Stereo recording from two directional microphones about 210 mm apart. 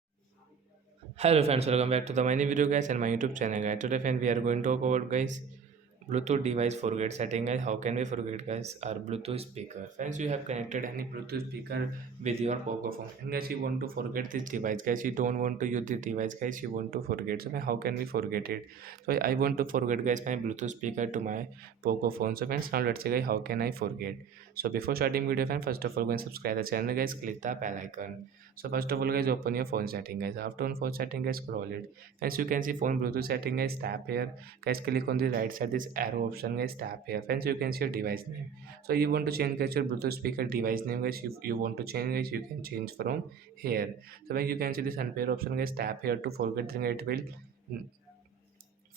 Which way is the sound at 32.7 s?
40° right (ahead or behind).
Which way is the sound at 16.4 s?
40° right (ahead or behind).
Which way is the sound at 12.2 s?
30° right (ahead or behind).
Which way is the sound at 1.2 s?
30° right (ahead or behind).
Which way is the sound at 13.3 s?
45° right (ahead or behind).